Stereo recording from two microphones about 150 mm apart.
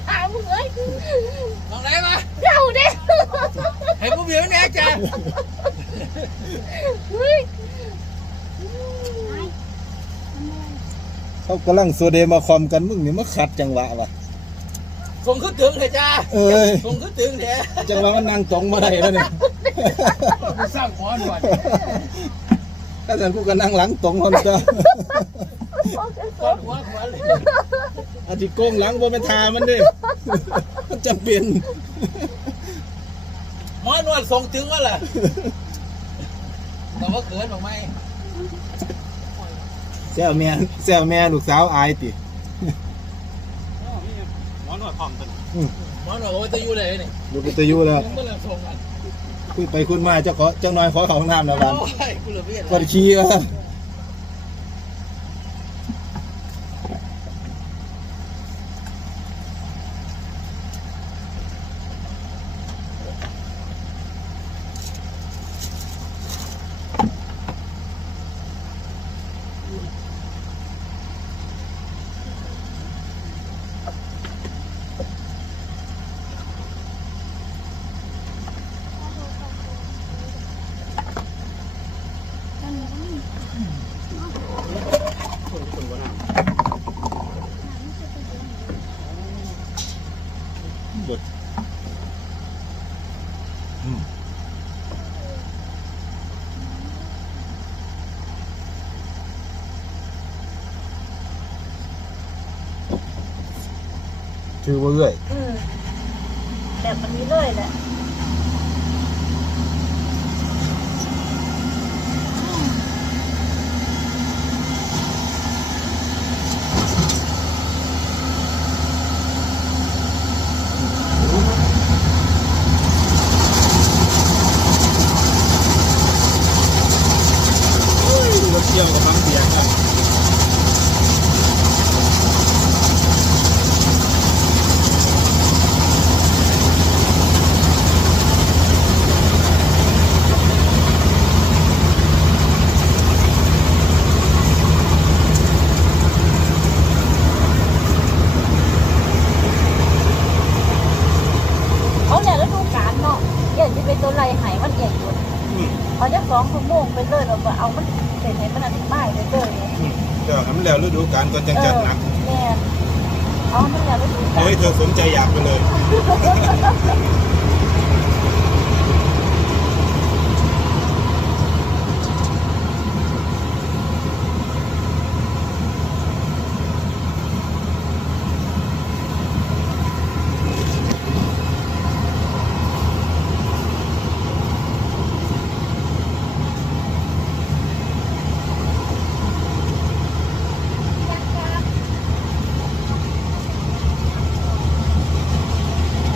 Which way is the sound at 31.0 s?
35° right (ahead or behind).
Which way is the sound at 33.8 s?
25° right (ahead or behind).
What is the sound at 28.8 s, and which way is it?
Speech, 40° right (ahead or behind).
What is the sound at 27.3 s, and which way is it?
Speech, 20° left (ahead or behind).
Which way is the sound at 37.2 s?
25° right (ahead or behind).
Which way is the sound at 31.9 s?
35° right (ahead or behind).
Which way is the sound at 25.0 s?
20° left (ahead or behind).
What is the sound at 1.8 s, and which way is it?
Vehicle, 35° right (ahead or behind).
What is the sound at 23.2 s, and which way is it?
Speech, 30° right (ahead or behind).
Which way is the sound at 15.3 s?
25° right (ahead or behind).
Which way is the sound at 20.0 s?
Centre (ahead or behind).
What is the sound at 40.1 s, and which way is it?
Speech, 30° right (ahead or behind).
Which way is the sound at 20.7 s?
20° right (ahead or behind).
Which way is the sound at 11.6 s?
20° right (ahead or behind).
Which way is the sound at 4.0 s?
70° right (ahead or behind).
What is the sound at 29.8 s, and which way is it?
Speech, 20° left (ahead or behind).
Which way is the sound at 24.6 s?
20° left (ahead or behind).